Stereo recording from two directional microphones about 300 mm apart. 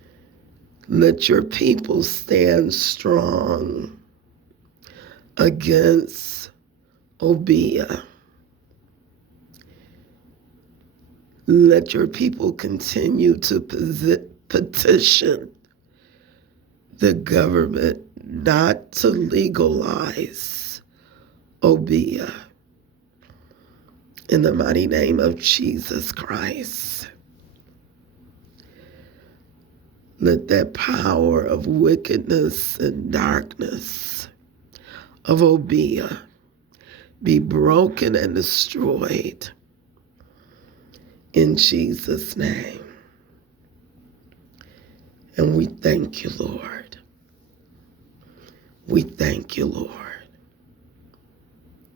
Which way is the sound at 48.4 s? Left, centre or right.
Right.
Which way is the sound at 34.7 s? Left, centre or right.
Right.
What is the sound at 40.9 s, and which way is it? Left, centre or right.
Speech, right.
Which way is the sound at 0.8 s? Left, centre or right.
Right.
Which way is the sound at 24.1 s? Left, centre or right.
Right.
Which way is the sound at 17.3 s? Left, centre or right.
Right.